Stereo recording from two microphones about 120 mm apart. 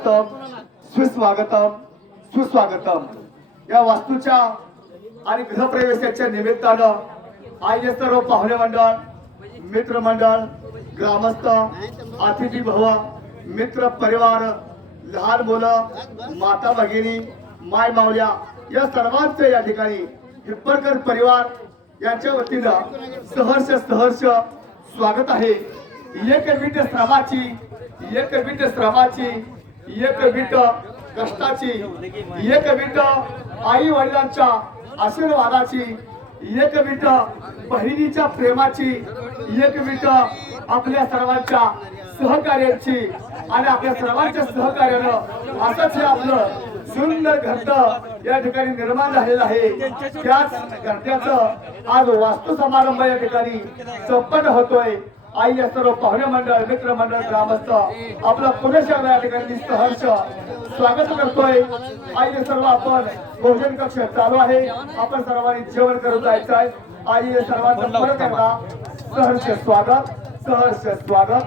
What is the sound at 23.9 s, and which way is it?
A man's voice, 25° right (ahead or behind).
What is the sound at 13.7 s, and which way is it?
A man's voice, 30° right (ahead or behind).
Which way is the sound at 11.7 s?
15° right (ahead or behind).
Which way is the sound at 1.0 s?
30° right (ahead or behind).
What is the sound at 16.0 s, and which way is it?
A man's voice, 15° right (ahead or behind).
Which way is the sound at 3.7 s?
30° right (ahead or behind).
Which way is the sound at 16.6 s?
30° right (ahead or behind).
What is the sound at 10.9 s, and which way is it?
A man's voice, 40° right (ahead or behind).